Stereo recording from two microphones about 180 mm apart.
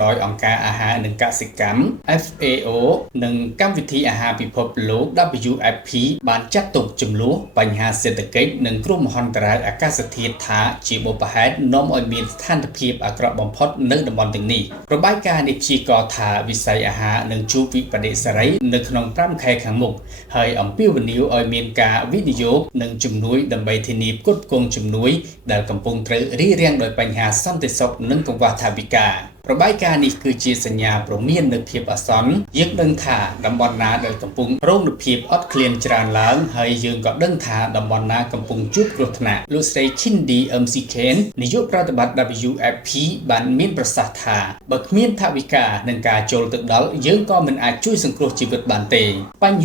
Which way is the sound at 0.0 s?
50° right (ahead or behind).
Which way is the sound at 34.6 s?
50° right (ahead or behind).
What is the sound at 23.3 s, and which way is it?
Speech, 50° right (ahead or behind).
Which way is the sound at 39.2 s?
50° right (ahead or behind).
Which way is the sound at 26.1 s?
50° right (ahead or behind).